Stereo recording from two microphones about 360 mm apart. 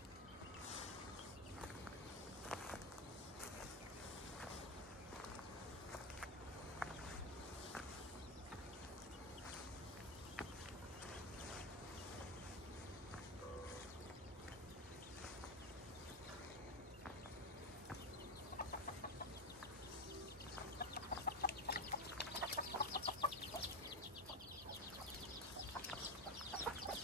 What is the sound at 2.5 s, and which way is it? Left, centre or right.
Walk, centre.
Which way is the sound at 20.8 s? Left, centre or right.
Left.